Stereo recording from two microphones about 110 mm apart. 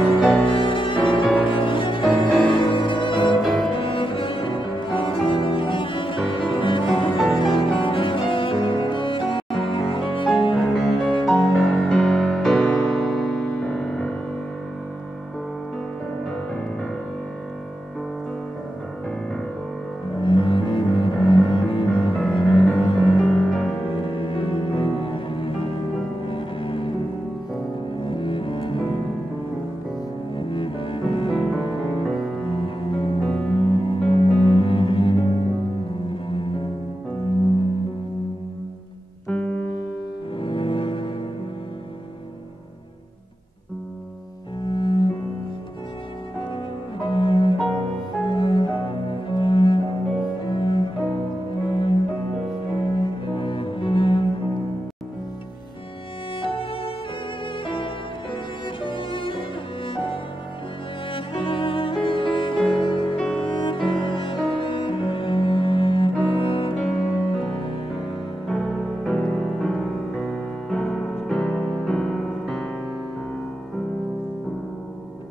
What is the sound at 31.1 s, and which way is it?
Music, 50° left (ahead or behind).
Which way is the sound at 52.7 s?
45° left (ahead or behind).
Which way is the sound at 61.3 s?
50° left (ahead or behind).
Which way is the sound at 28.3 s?
50° left (ahead or behind).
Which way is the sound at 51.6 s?
50° left (ahead or behind).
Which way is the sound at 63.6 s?
50° left (ahead or behind).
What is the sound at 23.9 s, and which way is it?
Music, 50° left (ahead or behind).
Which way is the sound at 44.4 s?
45° left (ahead or behind).